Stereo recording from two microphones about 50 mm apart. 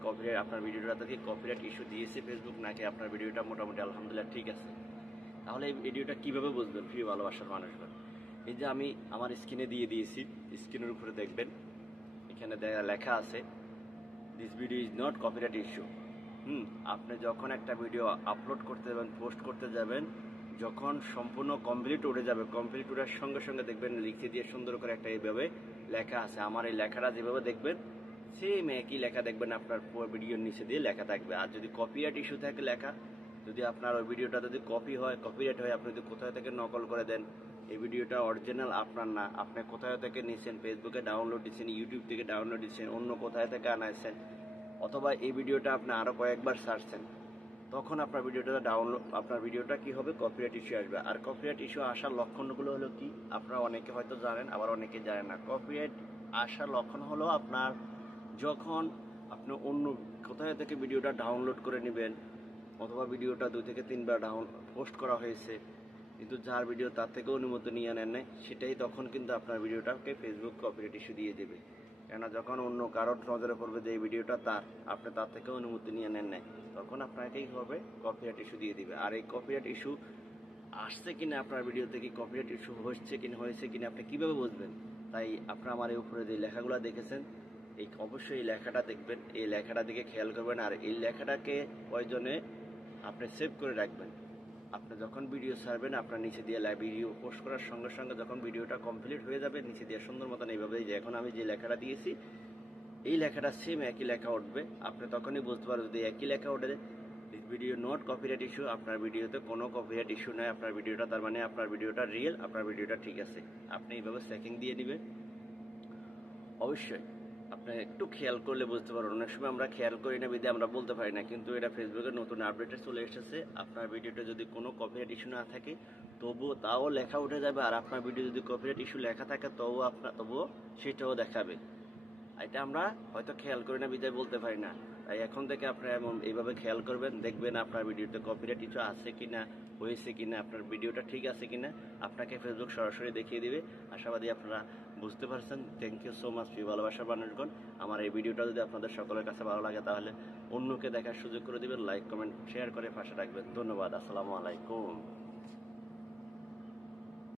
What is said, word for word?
Copyright আপনার ভিডিওটা কি কপিরাইট ইস্যু দিয়েছে ফেসবুক, নাকি আপনার ভিডিওটা মোটামুটি আলহামদুলিল্লাহ ঠিক আছে। তাহলে এই ভিডিওটা কীভাবে বুঝবেন প্রিয় ভালোবাসার মানুষগণ? এই যে আমি আমার স্ক্রিনে দিয়ে দিয়েছি, স্ক্রিনের উপরে দেখবেন এখানে লেখা আছে this video is not copyright issue. হুম আপনি যখন একটা ভিডিও আপলোড করতে যাবেন, পোস্ট করতে যাবেন, যখন সম্পূর্ণ কমপ্লিট উঠে যাবে, কমপ্লিট উঠার সঙ্গে সঙ্গে দেখবেন লিখে দিয়ে সুন্দর করে একটা এইভাবে লেখা আছে। আমার এই লেখাটা যেভাবে দেখবেন সেম একই লেখা দেখবেন আপনার ভিডিওর নিচে দিয়ে লেখা থাকবে। আর যদি কপিরাইট ইস্যু থাকে লেখা, যদি আপনার ওই ভিডিওটা যদি কপি হয়, কপিরাইট হয়, আপনি যদি কোথাও থেকে নকল করে দেন, এই ভিডিওটা অরিজিনাল আপনার না, আপনি কোথাও থেকে নিয়েছেন, ফেসবুকে ডাউনলোড দিচ্ছেন, ইউটিউব থেকে ডাউনলোড দিচ্ছেন, অন্য কোথায় থেকে আনাইছেন, অথবা এই ভিডিওটা আপনি আরও কয়েকবার সার্চছেন, তখন আপনার ভিডিওটা ডাউনলোড আপনার ভিডিওটা কী হবে, কপিরাইট ইস্যু আসবে। আর কপিরাইট ইস্যু আসার লক্ষণগুলো হলো কি, আপনারা অনেকে হয়তো জানেন, আবার অনেকে জানেন না। কপিরাইট আসার লক্ষণ হলো আপনার যখন আপনি অন্য কোথায় থেকে ভিডিওটা ডাউনলোড করে নেবেন, অথবা ভিডিওটা দুই থেকে তিনবার ডাউন পোস্ট করা হয়েছে, কিন্তু যার ভিডিও তার থেকেও অনুমতি নিয়ে নেন নাই, সেটাই তখন কিন্তু আপনার ভিডিওটাকে ফেসবুক কপিরাইট ইস্যু দিয়ে দেবে। কেননা যখন অন্য কারোর নজরে পড়বে যে এই ভিডিওটা তার, আপনি তার থেকেও অনুমতি নিয়ে নেন নাই, তখন আপনাকেই হবে কপিরাইট ইস্যু দিয়ে দিবে। আর এই কপিরাইট ইস্যু আসছে কিনা, আপনার ভিডিওতে কি কপিরাইট ইস্যু হচ্ছে কিনা হয়েছে কিনা আপনি কীভাবে বুঝবেন? তাই আপনার আমার এই উপরে যে লেখাগুলো দেখেছেন, এই অবশ্যই এই লেখাটা দেখবেন, এই লেখাটা দিকে খেয়াল করবেন। আর এই লেখাটাকে প্রয়োজনে আপনি সেভ করে রাখবেন। আপনি যখন ভিডিও ছাড়বেন, আপনার নিচে দিয়ে ভিডিও পোস্ট করার সঙ্গে সঙ্গে যখন ভিডিওটা কমপ্লিট হয়ে যাবে, নিচে দিয়ে সুন্দর মতন এইভাবেই যে এখন আমি যে লেখাটা দিয়েছি, এই লেখাটা সেম একই লেখা উঠবে। আপনি তখনই বুঝতে পারবেন যদি একই লেখা উঠে this video not copyright issue, আপনার ভিডিওতে কোনো কপিরাইট ইস্যু নয়, আপনার ভিডিওটা তার মানে আপনার ভিডিওটা রিয়েল, আপনার ভিডিওটা ঠিক আছে। আপনি এইভাবে চেকিং দিয়ে নেবেন। অবশ্যই আপনি একটু খেয়াল করলে বুঝতে পারবেন। অনেক সময় আমরা খেয়াল করি না, বিধে আমরা বলতে পারি না, কিন্তু এটা ফেসবুকের নতুন আপডেটে চলে এসেছে। আপনার ভিডিওটা যদি কোনো কপিরাইট ইস্যু না থাকে, তবুও তাও লেখা উঠে যাবে। আর আপনার ভিডিও যদি কপিরাইট ইস্যু লেখা থাকে, তবুও আপনার তবুও সেটাও দেখাবে। এটা আমরা হয়তো খেয়াল করি না, বিধায় বলতে পারি না। তাই এখন থেকে আপনারা এমন এইভাবে খেয়াল করবেন, দেখবেন আপনার ভিডিওতে কপিরাইট ইস্যু আছে কিনা, হয়েছে কিনা, আপনার ভিডিওটা ঠিক আছে কিনা, আপনাকে ফেসবুক সরাসরি দেখিয়ে দিবে। আশাবাদী আপনারা বুঝতে পারছেন। থ্যাংক ইউ সো মাচ প্রিয় ভালোবাসার মানুষগণ। আমার এই ভিডিওটা যদি আপনাদের সকলের কাছে ভালো লাগে, তাহলে অন্যকে দেখার সুযোগ করে দিবেন, লাইক কমেন্ট শেয়ার করে পাশে রাখবেন। ধন্যবাদ। আসসালামু আলাইকুম।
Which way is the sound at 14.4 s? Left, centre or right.
Left.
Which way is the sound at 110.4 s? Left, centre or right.
Centre.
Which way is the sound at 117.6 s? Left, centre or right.
Left.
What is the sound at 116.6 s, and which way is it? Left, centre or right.
Speech, left.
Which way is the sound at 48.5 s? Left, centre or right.
Left.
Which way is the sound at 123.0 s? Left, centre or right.
Left.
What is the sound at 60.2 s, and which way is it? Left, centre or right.
Speech, left.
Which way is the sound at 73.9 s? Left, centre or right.
Left.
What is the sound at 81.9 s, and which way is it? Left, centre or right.
A man's voice, left.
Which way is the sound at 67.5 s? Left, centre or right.
Left.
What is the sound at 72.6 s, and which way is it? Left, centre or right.
A man's voice, left.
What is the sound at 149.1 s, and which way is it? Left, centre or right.
Speech, left.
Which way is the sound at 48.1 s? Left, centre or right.
Centre.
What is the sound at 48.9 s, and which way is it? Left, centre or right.
A man's voice, left.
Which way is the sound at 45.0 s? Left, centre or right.
Left.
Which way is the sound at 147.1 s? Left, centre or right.
Left.